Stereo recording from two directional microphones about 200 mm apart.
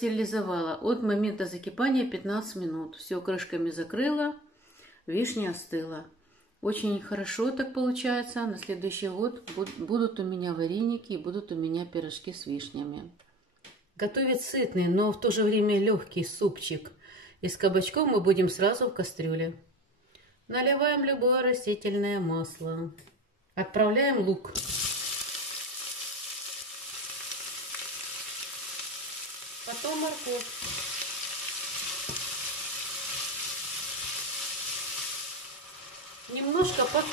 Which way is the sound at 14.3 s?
50° right (ahead or behind).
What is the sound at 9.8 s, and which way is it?
A woman's voice, 20° right (ahead or behind).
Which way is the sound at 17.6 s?
50° right (ahead or behind).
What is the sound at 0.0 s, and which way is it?
A woman's voice, centre (ahead or behind).